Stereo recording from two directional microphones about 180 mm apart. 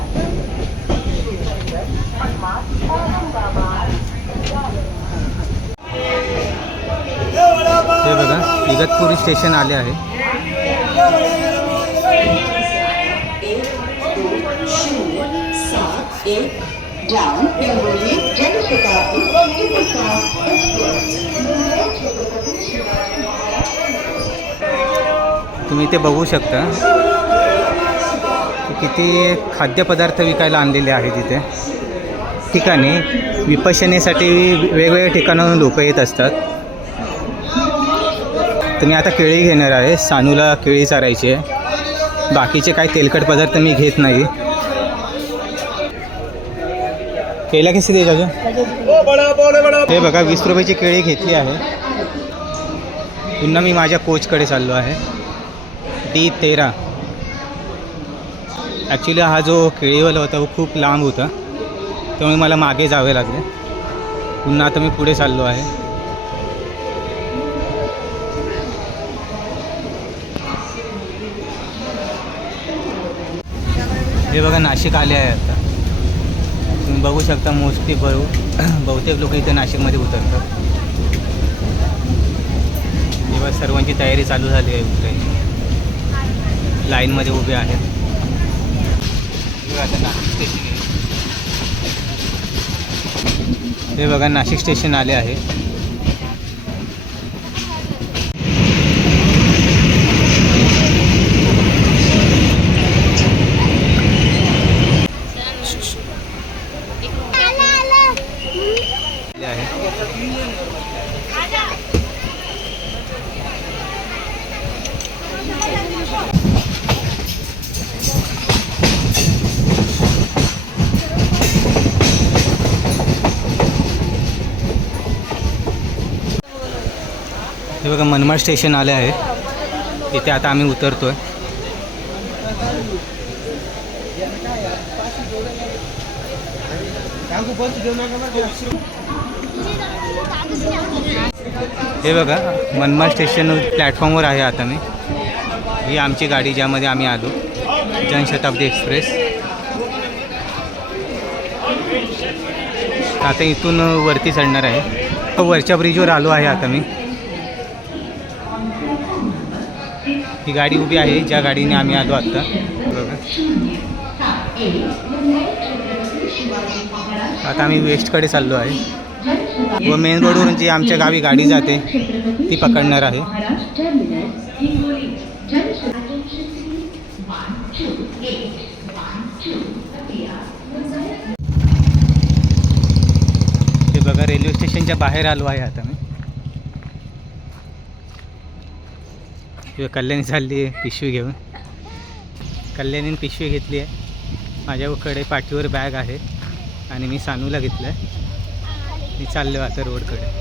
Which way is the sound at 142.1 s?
Centre (ahead or behind).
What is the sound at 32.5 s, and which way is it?
Speech, 10° right (ahead or behind).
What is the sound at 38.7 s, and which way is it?
Speech, 20° right (ahead or behind).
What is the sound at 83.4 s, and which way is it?
Speech, 10° left (ahead or behind).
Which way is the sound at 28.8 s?
20° right (ahead or behind).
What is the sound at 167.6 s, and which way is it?
A man's voice, 15° right (ahead or behind).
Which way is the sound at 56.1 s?
30° right (ahead or behind).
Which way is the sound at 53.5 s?
30° right (ahead or behind).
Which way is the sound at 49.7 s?
10° right (ahead or behind).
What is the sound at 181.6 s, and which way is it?
Vehicle, 5° right (ahead or behind).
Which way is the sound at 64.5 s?
30° right (ahead or behind).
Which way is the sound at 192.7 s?
5° right (ahead or behind).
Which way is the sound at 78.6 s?
20° left (ahead or behind).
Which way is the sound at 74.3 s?
20° left (ahead or behind).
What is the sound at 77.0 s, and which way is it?
Speech, 15° left (ahead or behind).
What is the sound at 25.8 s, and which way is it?
Speech, 10° right (ahead or behind).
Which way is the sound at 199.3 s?
5° right (ahead or behind).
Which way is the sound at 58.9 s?
30° right (ahead or behind).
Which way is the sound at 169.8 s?
15° right (ahead or behind).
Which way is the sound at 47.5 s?
35° right (ahead or behind).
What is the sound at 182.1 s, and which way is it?
Vehicle, 15° left (ahead or behind).